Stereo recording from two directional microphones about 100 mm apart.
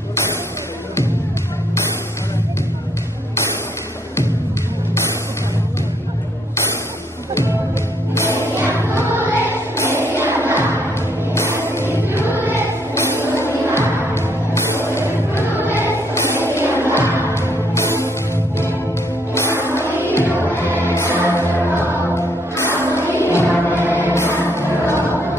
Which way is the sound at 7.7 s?
25° left (ahead or behind).